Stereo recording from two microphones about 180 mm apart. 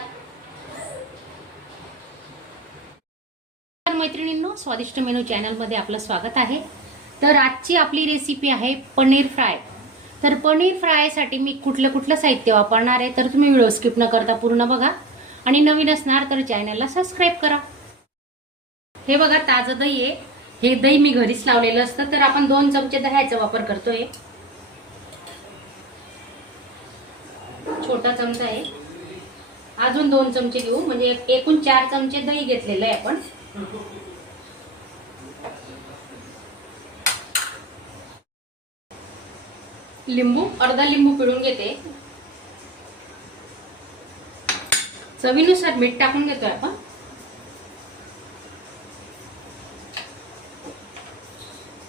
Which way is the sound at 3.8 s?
40° right (ahead or behind).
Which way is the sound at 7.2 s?
55° right (ahead or behind).